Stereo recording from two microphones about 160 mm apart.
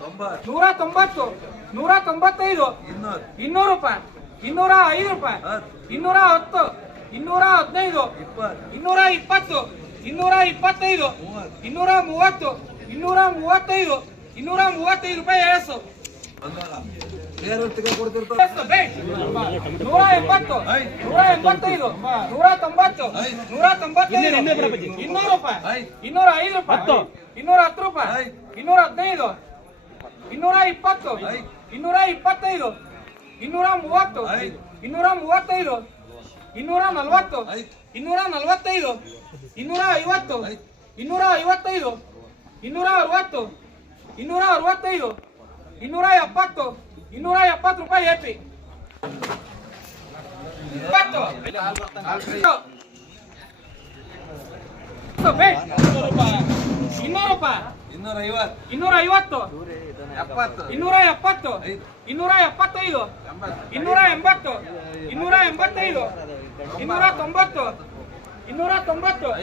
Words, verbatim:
ನೂರ ತೊಂಬತ್ತು, ನೂರ ತೊಂಬತ್ತೈದು, ಇನ್ನೂರು ರೂಪಾಯಿ, ಇನ್ನೂರ ಐದು ರೂಪಾಯಿ, ಇನ್ನೂರ ಹತ್ತು, ಇನ್ನೂರ ಹದಿನೈದು, ಇನ್ನೂರ ಇಪ್ಪತ್ತು, ಇನ್ನೂರ ಇಪ್ಪತ್ತೈದು, ಇನ್ನೂರ ಮೂವತ್ತು, ಇನ್ನೂರ ಮೂವತ್ತೈದು, ಇನ್ನೂರ ಮೂವತ್ತೈದು ರೂಪಾಯಿ ಏಸು. ನೂರ ಎಂಬತ್ತು, ನೂರ ಎಂಬತ್ತೈದು, ನೂರ ತೊಂಬತ್ತು, ನೂರ ತೊಂಬತ್ತೈದು, ಇನ್ನೂರು ರೂಪಾಯಿ, ಇನ್ನೂರ ಐದು ರೂಪಾಯಿ, ಇನ್ನೂರ ಹತ್ತು ರೂಪಾಯಿ, ಇನ್ನೂರ ಹದಿನೈದು, ಇನ್ನೂರ ಇಪ್ಪತ್ತು, ಇನ್ನೂರ ಇಪ್ಪತ್ತೈದು, ಇನ್ನೂರ ಮೂವತ್ತು, ಇನ್ನೂರ ಮೂವತ್ತೈದು, ಇನ್ನೂರ ನಲ್ವತ್ತು, ಇನ್ನೂರ ನಲ್ವತ್ತೈದು, ಇನ್ನೂರ ಐವತ್ತು, ಇನ್ನೂರ ಐವತ್ತೈದು, ಇನ್ನೂರ ಅರವತ್ತು, ಇನ್ನೂರ ಅರವತ್ತೈದು, ಇನ್ನೂರ ಎಪ್ಪತ್ತು, ಇನ್ನೂರ ಎಪ್ಪತ್ತು ರೂಪಾಯಿ ಎಪಿ. ಇನ್ನೂರು ರೂಪಾಯಿ, ಇನ್ನೂರ ಐವತ್ತು, ಇನ್ನೂರ ಎಪ್ಪತ್ತು, ಇನ್ನೂರ ಎಪ್ಪತ್ತೈದು, ಇನ್ನೂರ ಎಂಬತ್ತು, ಇನ್ನೂರ ಎಂಬತ್ತೈದು, ಇನ್ನೂರ ತೊಂಬತ್ತು, ಇನ್ನೂರ ತೊಂಬತ್ತು.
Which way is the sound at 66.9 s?
50° right (ahead or behind).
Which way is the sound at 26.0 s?
25° right (ahead or behind).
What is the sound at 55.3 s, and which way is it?
A man's voice, 25° right (ahead or behind).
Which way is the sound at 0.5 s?
25° right (ahead or behind).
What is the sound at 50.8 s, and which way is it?
A man's voice, 90° right.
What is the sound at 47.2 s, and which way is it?
A man's voice, 20° right (ahead or behind).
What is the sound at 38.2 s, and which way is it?
A man's voice, 15° right (ahead or behind).